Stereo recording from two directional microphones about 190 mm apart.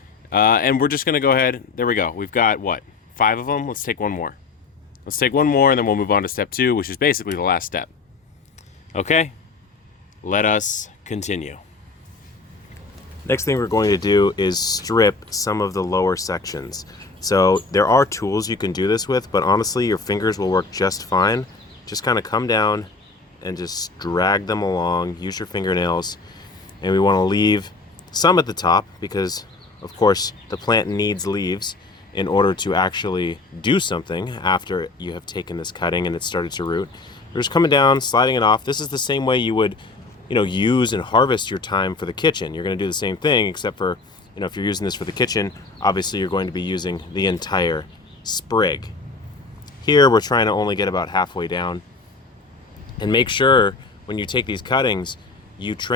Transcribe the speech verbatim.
Uh, and we're just going to go ahead. There we go. We've got, what, five of them? Let's take one more. Let's take one more, and then we'll move on to step two, which is basically the last step. Okay? Let us continue. Next thing we're going to do is strip some of the lower sections. So there are tools you can do this with, but honestly, your fingers will work just fine. Just kind of come down and just drag them along. Use your fingernails. And we want to leave some at the top because, of course, the plant needs leaves in order to actually do something after you have taken this cutting and it started to root. We're just coming down, sliding it off. This is the same way you would, you know, use and harvest your thyme for the kitchen. You're going to do the same thing, except for, you know, if you're using this for the kitchen, obviously you're going to be using the entire sprig. Here, we're trying to only get about halfway down. And make sure when you take these cuttings, you trim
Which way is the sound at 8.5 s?
40° left (ahead or behind).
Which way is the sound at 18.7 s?
20° left (ahead or behind).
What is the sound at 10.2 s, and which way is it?
Speech, 40° left (ahead or behind).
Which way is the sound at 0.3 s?
50° left (ahead or behind).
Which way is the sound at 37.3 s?
20° left (ahead or behind).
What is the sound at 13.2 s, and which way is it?
Speech, 15° left (ahead or behind).